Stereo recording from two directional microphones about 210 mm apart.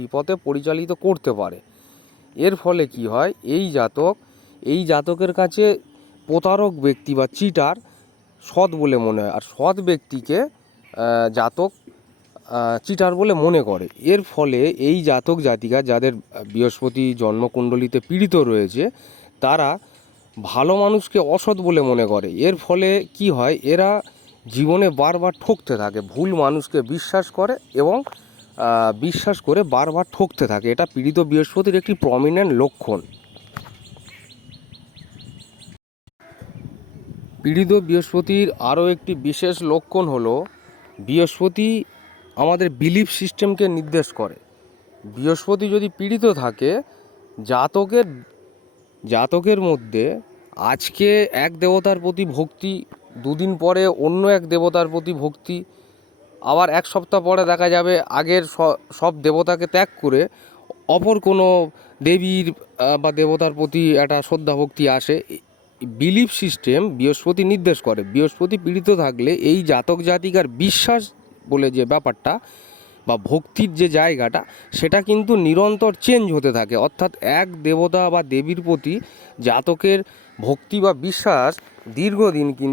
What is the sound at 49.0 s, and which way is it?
Speech, 35° left (ahead or behind).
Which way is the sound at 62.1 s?
40° left (ahead or behind).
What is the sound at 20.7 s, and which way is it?
Speech, 30° left (ahead or behind).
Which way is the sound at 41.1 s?
35° left (ahead or behind).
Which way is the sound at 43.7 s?
10° left (ahead or behind).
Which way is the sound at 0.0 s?
20° left (ahead or behind).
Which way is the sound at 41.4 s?
35° left (ahead or behind).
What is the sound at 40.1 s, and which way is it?
Speech, 15° left (ahead or behind).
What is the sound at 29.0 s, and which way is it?
Speech, 30° left (ahead or behind).